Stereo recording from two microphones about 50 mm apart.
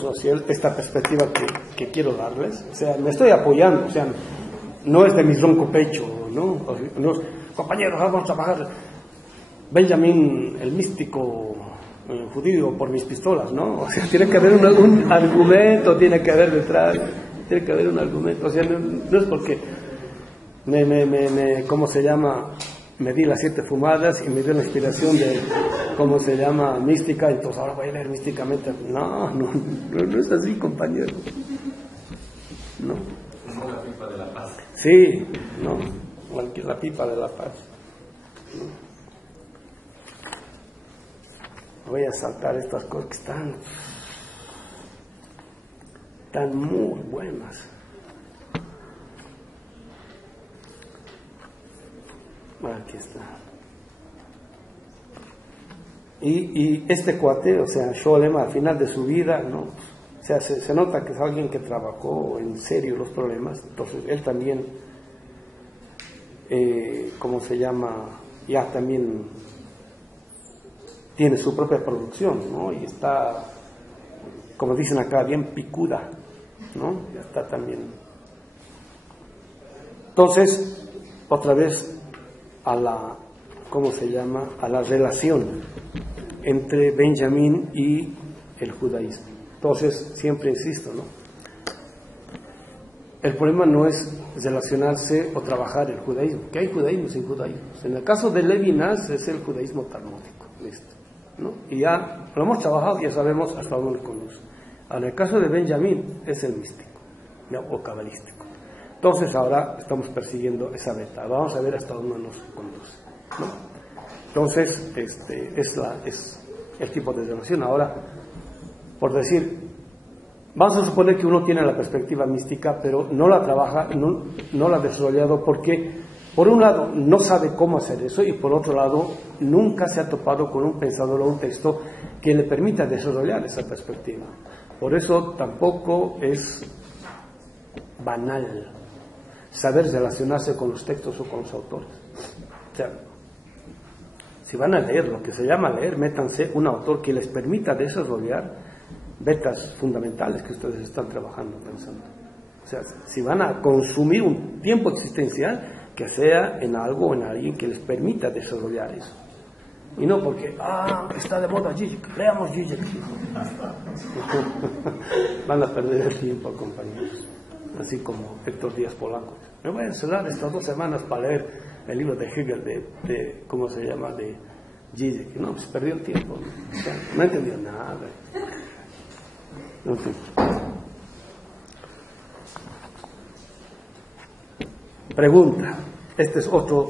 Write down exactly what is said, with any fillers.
social, esta perspectiva que, que quiero darles. O sea, me estoy apoyando, o sea, no es de mi ronco pecho, ¿no? No, compañeros, vamos a bajar Benjamín el místico eh, judío por mis pistolas, ¿no? O sea, tiene que haber un, un argumento, tiene que haber detrás, tiene que haber un argumento. O sea, no, no es porque me, me, me, me, ¿cómo se llama? Me di las siete fumadas y me dio la inspiración de, ¿cómo se llama? Mística, entonces ahora voy a leer místicamente. No, no, no, no es así, compañero. No. Como la pipa de la paz. Sí, no, la pipa de la paz. No. Voy a saltar estas cosas que están, están muy buenas. Aquí está. Y, y este cuate, o sea, Scholem, al final de su vida, ¿no? O sea, se, se nota que es alguien que trabajó en serio los problemas. Entonces, él también, eh, ¿cómo se llama? Ya también tiene su propia producción, ¿no? Y está, como dicen acá, bien picuda, ¿no? Ya está también. Entonces, otra vez, a la, ¿cómo se llama? A la relación entre Benjamín y el judaísmo. Entonces, siempre insisto, ¿no? El problema no es relacionarse o trabajar el judaísmo, que hay judaísmo sin judaísmo. En el caso de Levinas es el judaísmo talmúdico, listo, ¿no? Y ya lo hemos trabajado, ya sabemos hasta dónde conduce. En el caso de Benjamín es el místico, ¿no? O cabalístico. Entonces ahora estamos persiguiendo esa meta. Vamos a ver hasta dónde nos conduce, ¿no? Entonces este, es, la, es el tipo de relación. Ahora, por decir, vamos a suponer que uno tiene la perspectiva mística, pero no la trabaja, no, no la ha desarrollado porque, por un lado, no sabe cómo hacer eso y por otro lado, nunca se ha topado con un pensador o un texto que le permita desarrollar esa perspectiva. Por eso tampoco es banal saber relacionarse con los textos o con los autores. O sea, si van a leer lo que se llama leer, métanse un autor que les permita desarrollar vetas fundamentales que ustedes están trabajando, pensando. O sea, si van a consumir un tiempo existencial, que sea en algo o en alguien que les permita desarrollar eso. Y no porque, ah, está de moda Zizek, leamos Zizek. Van a perder el tiempo, compañeros. Así como Héctor Díaz Polanco. Me voy a encerrar estas dos semanas para leer el libro de Hegel, de, de ¿cómo se llama?, de Zizek. No, pues perdió el tiempo. O sea, no entendió nada. En fin. Pregunta. Este es otro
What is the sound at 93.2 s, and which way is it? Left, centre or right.
A man's voice, left.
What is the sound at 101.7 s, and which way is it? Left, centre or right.
A man's voice, left.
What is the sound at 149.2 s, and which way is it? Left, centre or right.
A man's voice, left.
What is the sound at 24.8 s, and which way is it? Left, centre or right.
A man's voice, left.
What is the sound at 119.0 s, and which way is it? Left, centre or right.
A man's voice, left.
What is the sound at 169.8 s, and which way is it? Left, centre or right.
A man's voice, left.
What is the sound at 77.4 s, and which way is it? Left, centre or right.
A man's voice, left.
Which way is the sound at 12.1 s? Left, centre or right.
Left.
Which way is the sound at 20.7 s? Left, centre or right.
Left.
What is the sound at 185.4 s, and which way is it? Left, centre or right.
A man's voice, left.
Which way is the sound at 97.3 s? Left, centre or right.
Centre.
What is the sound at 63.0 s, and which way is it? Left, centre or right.
A man's voice, left.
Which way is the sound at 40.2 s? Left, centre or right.
Left.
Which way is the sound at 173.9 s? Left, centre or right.
Left.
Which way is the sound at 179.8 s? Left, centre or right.
Left.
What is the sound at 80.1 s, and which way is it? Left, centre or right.
A man's voice, left.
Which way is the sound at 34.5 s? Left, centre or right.
Left.